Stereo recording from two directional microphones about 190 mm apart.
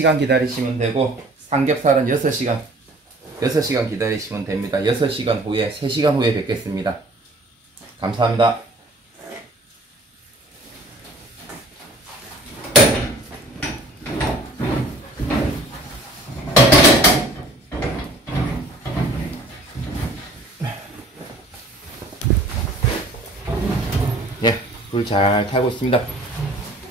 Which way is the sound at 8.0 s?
25° right (ahead or behind).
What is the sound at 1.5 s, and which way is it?
Speech, 40° right (ahead or behind).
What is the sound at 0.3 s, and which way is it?
Speech, 60° right (ahead or behind).